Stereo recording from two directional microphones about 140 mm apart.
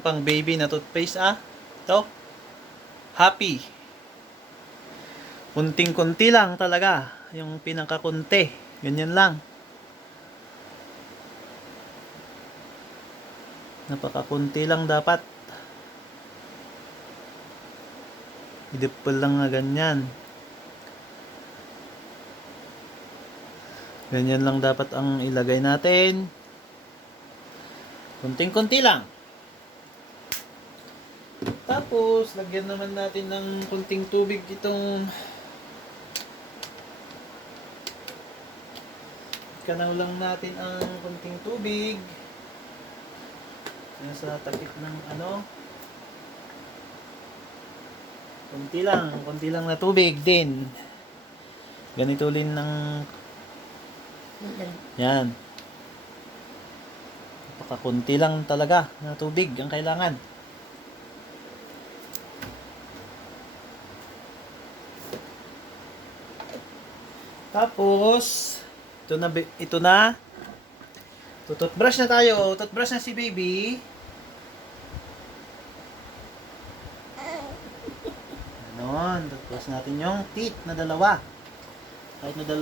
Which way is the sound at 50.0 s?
45° left (ahead or behind).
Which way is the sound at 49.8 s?
20° left (ahead or behind).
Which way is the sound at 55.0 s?
35° left (ahead or behind).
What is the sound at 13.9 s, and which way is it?
Speech, 25° left (ahead or behind).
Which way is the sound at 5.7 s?
15° left (ahead or behind).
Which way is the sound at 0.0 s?
Centre (ahead or behind).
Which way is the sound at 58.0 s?
35° left (ahead or behind).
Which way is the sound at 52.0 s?
40° left (ahead or behind).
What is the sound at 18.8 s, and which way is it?
Speech, 25° left (ahead or behind).